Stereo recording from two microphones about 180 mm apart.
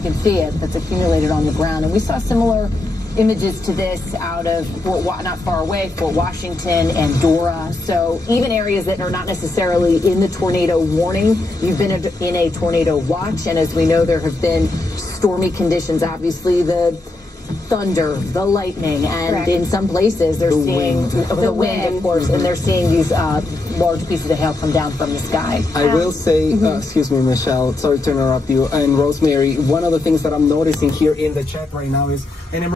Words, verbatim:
You can see it, that's accumulated on the ground. And we saw similar images to this out of Fort Wa- not far away, Fort Washington and Dora. So even areas that are not necessarily in the tornado warning, you've been in a tornado watch. And as we know, there have been stormy conditions, obviously the thunder, the lightning, and Correct. in some places they're the seeing wind. the, the wind, wind, of course, mm-hmm. and they're seeing these uh, large pieces of hail come down from the sky. I um, will say, mm-hmm. uh, excuse me, Michelle, sorry to interrupt you, and Rosemary, one of the things that I'm noticing here in the chat right now is an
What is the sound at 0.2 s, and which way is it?
A woman's voice, 20° left (ahead or behind).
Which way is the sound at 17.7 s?
20° left (ahead or behind).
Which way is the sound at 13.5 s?
20° left (ahead or behind).